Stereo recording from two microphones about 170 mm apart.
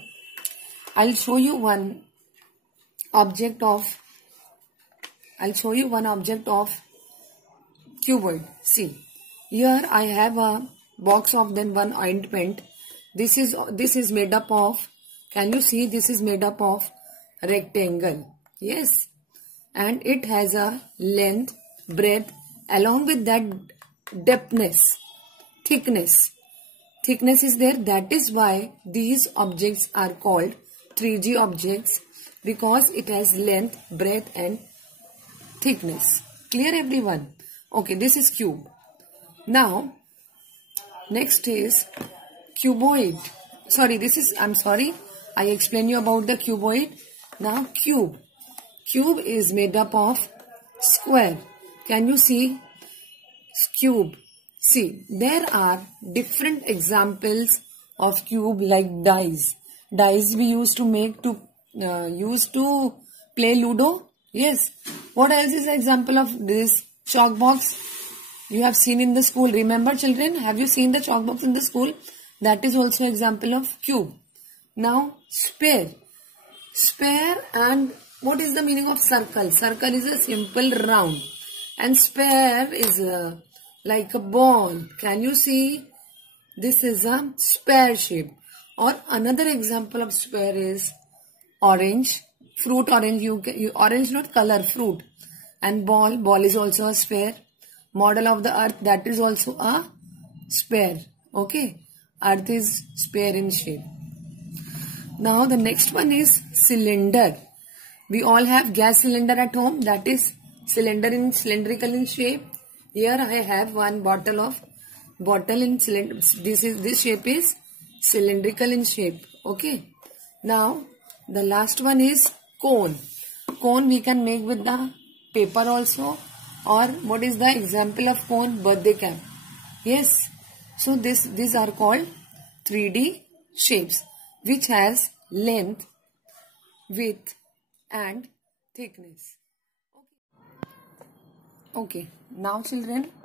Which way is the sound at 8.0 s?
55° right (ahead or behind).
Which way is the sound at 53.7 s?
55° right (ahead or behind).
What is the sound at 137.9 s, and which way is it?
A woman's voice, 55° right (ahead or behind).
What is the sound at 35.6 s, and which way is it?
A woman's voice, 50° right (ahead or behind).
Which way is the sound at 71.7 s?
40° right (ahead or behind).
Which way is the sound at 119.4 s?
60° right (ahead or behind).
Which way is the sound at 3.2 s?
50° right (ahead or behind).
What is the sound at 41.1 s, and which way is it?
Speech, 55° right (ahead or behind).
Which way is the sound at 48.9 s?
50° right (ahead or behind).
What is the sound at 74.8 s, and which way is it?
A woman's voice, 55° right (ahead or behind).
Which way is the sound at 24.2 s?
55° right (ahead or behind).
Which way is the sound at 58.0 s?
40° right (ahead or behind).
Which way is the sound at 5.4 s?
55° right (ahead or behind).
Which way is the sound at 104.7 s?
55° right (ahead or behind).